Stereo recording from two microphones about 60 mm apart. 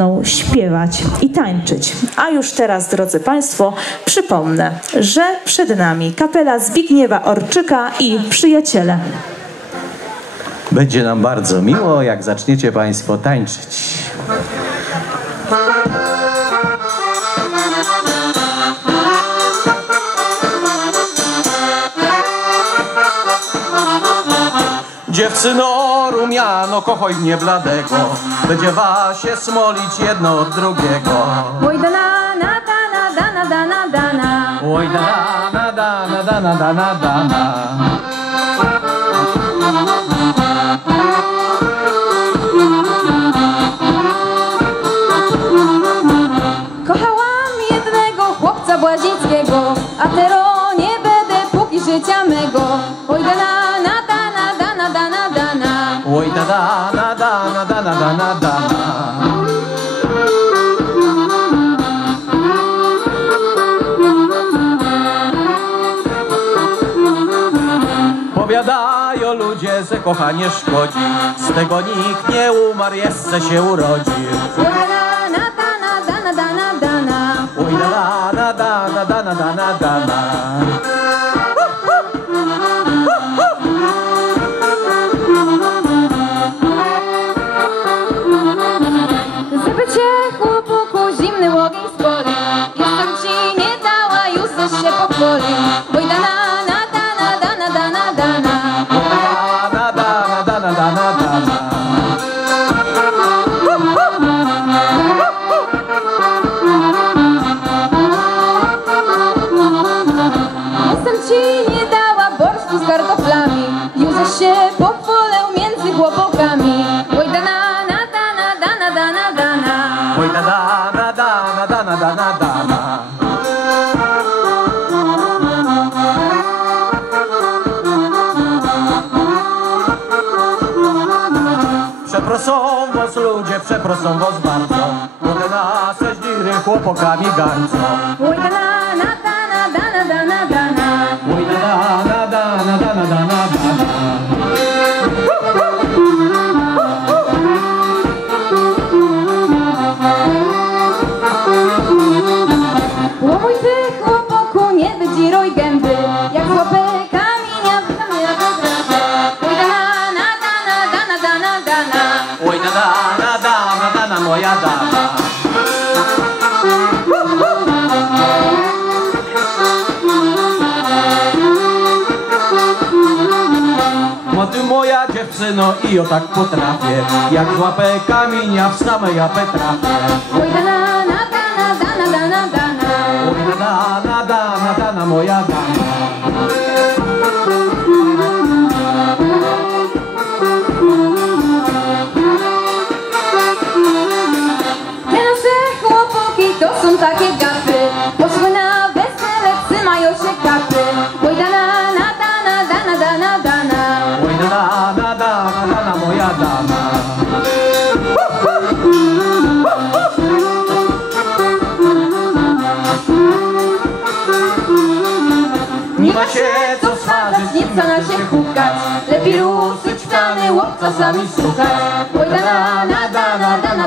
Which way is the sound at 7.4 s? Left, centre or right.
Right.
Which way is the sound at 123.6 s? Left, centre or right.
Right.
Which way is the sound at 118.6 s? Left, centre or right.
Right.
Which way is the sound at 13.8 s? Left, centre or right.
Right.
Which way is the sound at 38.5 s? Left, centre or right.
Centre.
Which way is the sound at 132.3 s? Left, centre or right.
Right.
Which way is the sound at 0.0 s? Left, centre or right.
Right.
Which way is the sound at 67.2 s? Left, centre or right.
Left.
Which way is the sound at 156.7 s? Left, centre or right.
Centre.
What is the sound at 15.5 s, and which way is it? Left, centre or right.
Accordion, right.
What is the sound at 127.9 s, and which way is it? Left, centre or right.
Music, right.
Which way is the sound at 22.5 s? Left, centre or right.
Centre.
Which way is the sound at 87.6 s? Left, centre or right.
Left.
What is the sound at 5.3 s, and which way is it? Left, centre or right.
A woman's voice, centre.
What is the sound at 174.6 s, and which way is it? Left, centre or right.
Music, centre.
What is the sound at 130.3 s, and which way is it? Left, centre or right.
Accordion, right.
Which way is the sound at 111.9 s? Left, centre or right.
Centre.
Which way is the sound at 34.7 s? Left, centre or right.
Right.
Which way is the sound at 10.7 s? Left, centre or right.
Right.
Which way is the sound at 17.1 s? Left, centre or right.
Centre.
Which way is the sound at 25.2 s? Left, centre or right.
Right.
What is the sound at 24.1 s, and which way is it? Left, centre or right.
Accordion, right.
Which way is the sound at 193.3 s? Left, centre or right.
Centre.